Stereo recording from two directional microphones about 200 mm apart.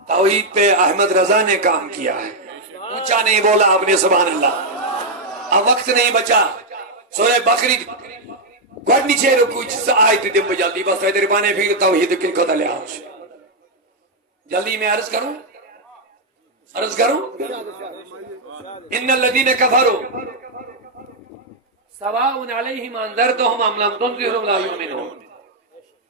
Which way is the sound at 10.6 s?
45° right (ahead or behind).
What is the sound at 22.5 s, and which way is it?
A man's voice, 40° right (ahead or behind).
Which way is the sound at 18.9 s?
45° right (ahead or behind).